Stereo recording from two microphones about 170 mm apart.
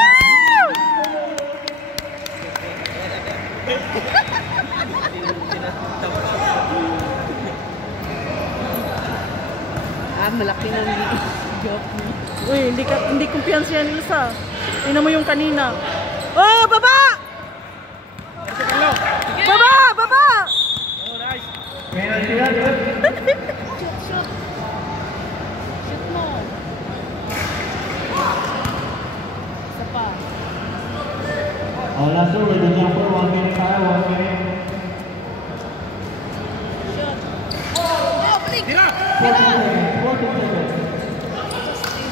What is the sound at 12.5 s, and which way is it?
Basketball bounce, 10° right (ahead or behind).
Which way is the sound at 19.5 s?
10° right (ahead or behind).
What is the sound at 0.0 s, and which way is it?
Crowd, 10° right (ahead or behind).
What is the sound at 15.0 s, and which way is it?
Speech, 10° right (ahead or behind).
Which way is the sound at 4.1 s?
60° left (ahead or behind).